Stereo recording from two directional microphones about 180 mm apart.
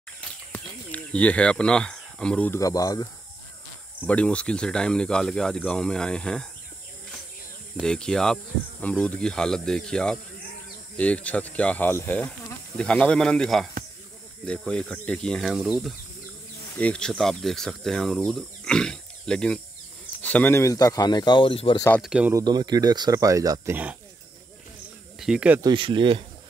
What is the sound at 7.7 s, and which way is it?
Speech, 5° left (ahead or behind).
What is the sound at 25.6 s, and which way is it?
Speech, 25° right (ahead or behind).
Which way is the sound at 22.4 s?
25° right (ahead or behind).